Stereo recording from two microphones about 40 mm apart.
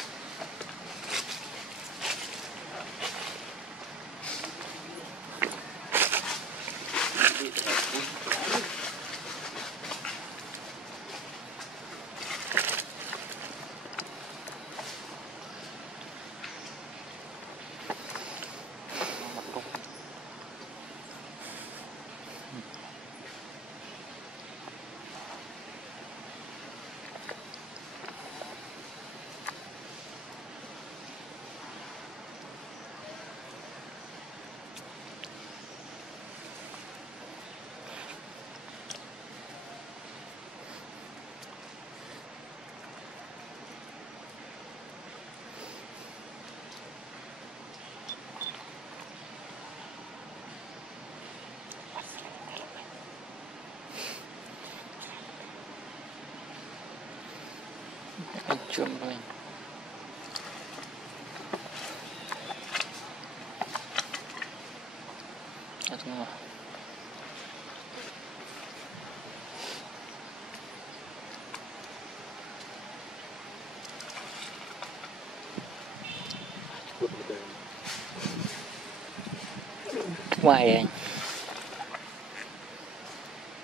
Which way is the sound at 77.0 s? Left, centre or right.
Centre.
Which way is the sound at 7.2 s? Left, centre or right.
Right.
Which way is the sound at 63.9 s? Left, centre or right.
Centre.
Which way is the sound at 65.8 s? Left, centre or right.
Right.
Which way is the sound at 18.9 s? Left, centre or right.
Right.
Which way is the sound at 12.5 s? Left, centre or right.
Right.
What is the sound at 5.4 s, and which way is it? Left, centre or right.
Vehicle, right.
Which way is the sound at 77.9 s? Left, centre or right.
Centre.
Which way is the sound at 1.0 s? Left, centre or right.
Centre.